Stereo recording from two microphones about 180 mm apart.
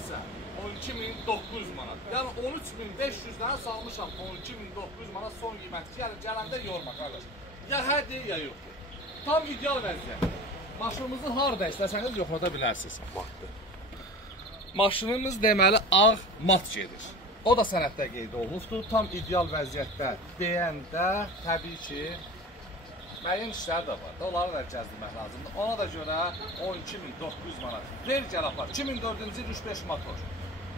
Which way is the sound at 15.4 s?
55° left (ahead or behind).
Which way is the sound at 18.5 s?
15° left (ahead or behind).